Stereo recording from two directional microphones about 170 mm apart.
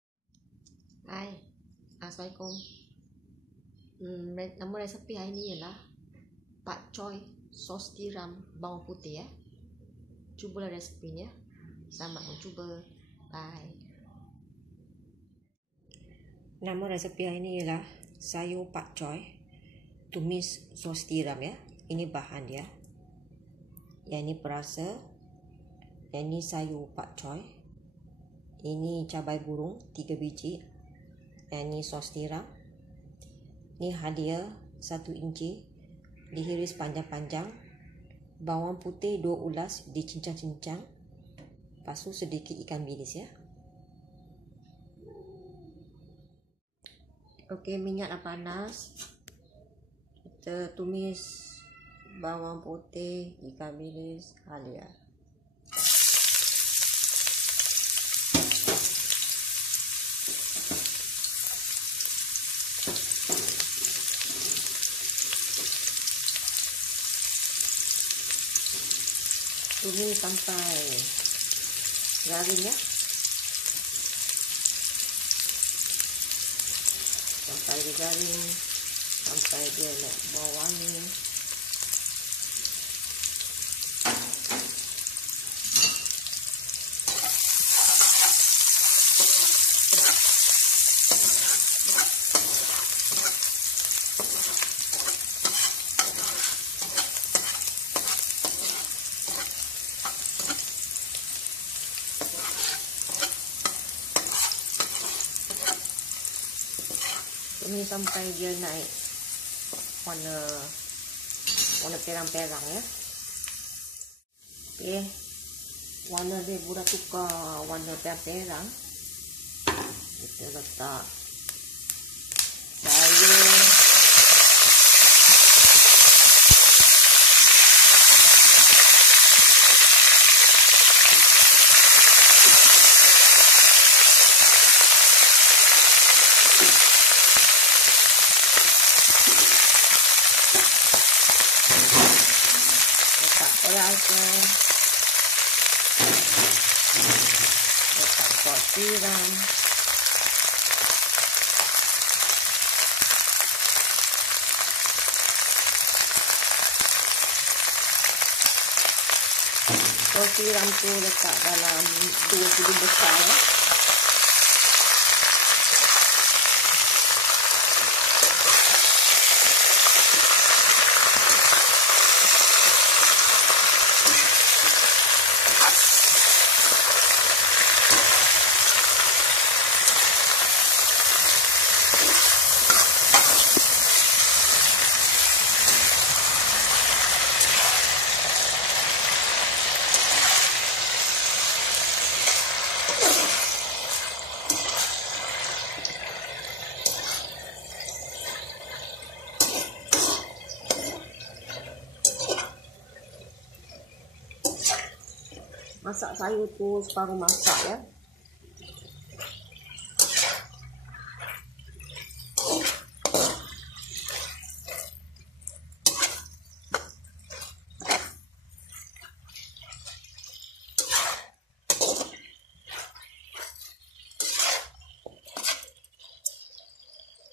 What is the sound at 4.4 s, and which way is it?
A woman's voice, 5° right (ahead or behind).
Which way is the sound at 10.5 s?
5° right (ahead or behind).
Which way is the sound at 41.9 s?
30° right (ahead or behind).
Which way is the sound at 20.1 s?
25° right (ahead or behind).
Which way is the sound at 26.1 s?
30° right (ahead or behind).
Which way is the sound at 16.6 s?
20° right (ahead or behind).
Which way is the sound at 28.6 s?
25° right (ahead or behind).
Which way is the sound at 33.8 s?
30° right (ahead or behind).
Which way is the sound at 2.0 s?
5° right (ahead or behind).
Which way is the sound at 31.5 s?
25° right (ahead or behind).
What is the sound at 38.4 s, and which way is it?
Speech, 30° right (ahead or behind).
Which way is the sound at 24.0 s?
25° right (ahead or behind).